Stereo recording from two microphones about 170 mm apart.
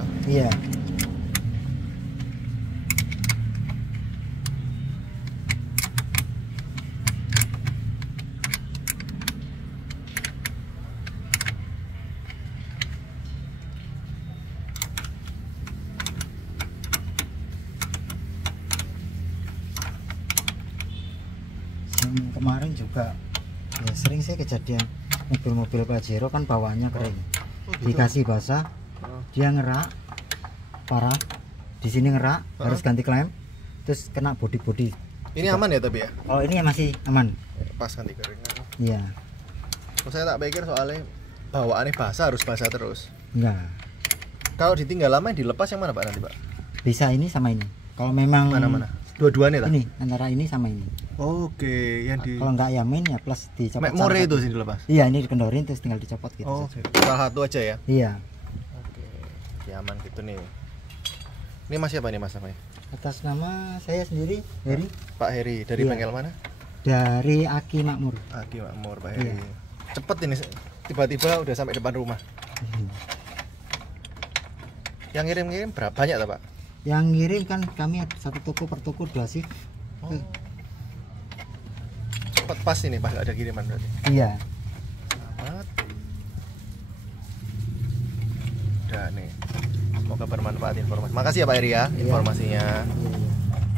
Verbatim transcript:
Iya. Kemarin juga ya, sering sih kejadian mobil-mobil Pajero kan bawaannya kering, oh, gitu. Dikasih basah, oh. Dia ngerak parah, di sini ngerak, oh. Harus ganti klem, terus kena bodi-bodi. Ini juga. Aman ya tapi ya? Oh ini masih aman. Pas ganti keringan. Iya. Oh, saya tak pikir soalnya bawaannya basah harus basah terus. Enggak. Kalau ditinggal lama dilepas yang mana Pak nanti Pak? Bisa ini sama ini. Kalau memang mana-mana? Dua-duanya lah. Ini antara ini sama ini. Oke, yang di kalau nggak yamin ya plus dicopot. More itu sih dilepas. Iya, ini dikendorin terus tinggal dicopot gitu. Oh, saja. Salah satu aja ya. Iya. Oke. Ya aman gitu nih. Ini Mas siapa nih Mas namanya? Atas nama saya sendiri, Heri. Pak Heri, dari iya. Bengkel mana? Dari Aki Makmur. Aki Makmur, Pak Heri. Iya. Cepet ini tiba-tiba udah sampai depan rumah. Yang ngirim-ngirim berapa banyak tak Pak? Yang ngirim kan kami satu toko per toko dua sih. Oh. Cepat pas ini pas ada kiriman berarti. Iya. Selamat. Udah nih. Semoga bermanfaat informasi. Makasih ya Pak Heri ya informasinya. Iya.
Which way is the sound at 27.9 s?
60° left (ahead or behind).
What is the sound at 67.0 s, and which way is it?
Speech, 45° left (ahead or behind).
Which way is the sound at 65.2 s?
Centre (ahead or behind).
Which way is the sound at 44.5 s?
15° right (ahead or behind).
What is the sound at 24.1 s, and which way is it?
Speech, 50° left (ahead or behind).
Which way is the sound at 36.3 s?
65° left (ahead or behind).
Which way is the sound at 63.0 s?
50° left (ahead or behind).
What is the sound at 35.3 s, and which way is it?
Speech, 25° right (ahead or behind).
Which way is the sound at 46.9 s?
35° left (ahead or behind).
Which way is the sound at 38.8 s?
80° left.